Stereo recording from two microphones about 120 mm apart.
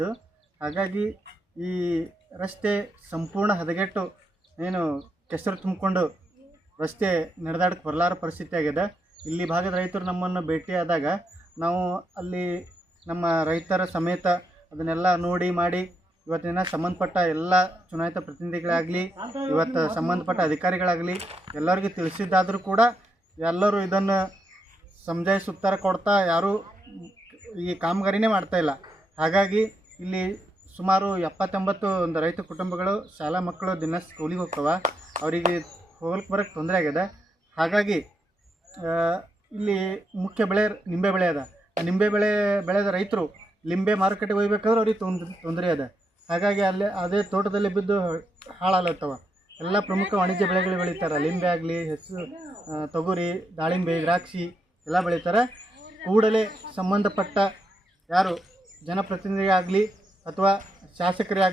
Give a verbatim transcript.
ಹಾಗಾಗಿ ಈ ರಸ್ತೆ ಸಂಪೂರ್ಣ ಹದಗೆಟ್ಟು ಏನು ಕೆಸರು ತುಂಬಿಕೊಂಡು ರಸ್ತೆ ನಡೆದಾಡಕ್ಕೆ ಬರಲಾರ ಪರಿಸ್ಥಿತಿ ಆಗಿದೆ. ಇಲ್ಲಿ ಭಾಗದ ರೈತರು ನಮ್ಮನ್ನು ಭೇಟಿಯಾದಾಗ ನಾವು ಅಲ್ಲಿ ನಮ್ಮ ರೈತರ ಸಮೇತ ಅದನ್ನೆಲ್ಲ ನೋಡಿ ಮಾಡಿ ಇವತ್ತಿನ ಸಂಬಂಧಪಟ್ಟ ಎಲ್ಲ ಚುನಾಯಿತ ಪ್ರತಿನಿಧಿಗಳಾಗಲಿ ಇವತ್ತು ಸಂಬಂಧಪಟ್ಟ ಅಧಿಕಾರಿಗಳಾಗಲಿ ಎಲ್ಲರಿಗೂ ತಿಳಿಸಿದ್ದಾದರೂ ಕೂಡ ಎಲ್ಲರೂ ಇದನ್ನು ಸಮಜಾಯಿಸಿ ಉತ್ತರ ಕೊಡ್ತಾ ಯಾರೂ ಈ ಕಾಮಗಾರಿನೇ ಮಾಡ್ತಾಯಿಲ್ಲ. ಹಾಗಾಗಿ ಇಲ್ಲಿ ಸುಮಾರು ಎಪ್ಪತ್ತೊಂಬತ್ತು ಒಂದು ರೈತ ಕುಟುಂಬಗಳು ಶಾಲಾ ಮಕ್ಕಳು ದಿನ ಸ್ಕೂಲಿಗೆ ಹೋಗ್ತವೆ, ಅವರಿಗೆ ಹೋಗ್ಲಿಕ್ಕೆ ಬರೋಕ್ಕೆ ತೊಂದರೆ ಆಗಿದೆ. ಹಾಗಾಗಿ ಇಲ್ಲಿ ಮುಖ್ಯ ಬೆಳೆ ನಿಂಬೆ ಬೆಳೆ ಅದ. ಆ ನಿಂಬೆ ಬೆಳೆ ಬೆಳೆದ ರೈತರು ಲಿಂಬೆ ಮಾರುಕಟ್ಟೆಗೆ ಒಯ್ಬೇಕಾದ್ರೆ ಅವ್ರಿಗೆ ತೊಂದರೆ ತೊಂದರೆ ಅದ. ಹಾಗಾಗಿ ಅಲ್ಲೇ ಅದೇ ತೋಟದಲ್ಲಿ ಬಿದ್ದು ಹಾಳಾಗ್ಲತ್ತವ. ಎಲ್ಲ ಪ್ರಮುಖ ವಾಣಿಜ್ಯ ಬೆಳೆಗಳು ಬೆಳೀತಾರೆ, ಲಿಂಬೆ ಆಗಲಿ, ಹೆಸರು, ತೊಗರಿ, ದಾಳಿಂಬೆ, ದ್ರಾಕ್ಷಿ ಎಲ್ಲ ಬೆಳೀತಾರೆ. ಕೂಡಲೇ ಸಂಬಂಧಪಟ್ಟ ಯಾರು ಜನಪ್ರತಿನಿಧಿ ಆಗಲಿ ಅಥವಾ ಶಾಸಕರೇ ಆಗಲಿ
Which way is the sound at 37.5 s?
Centre (ahead or behind).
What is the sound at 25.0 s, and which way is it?
Speech, 10° right (ahead or behind).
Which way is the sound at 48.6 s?
45° right (ahead or behind).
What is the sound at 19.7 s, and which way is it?
Speech, 15° right (ahead or behind).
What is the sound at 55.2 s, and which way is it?
Speech, 40° right (ahead or behind).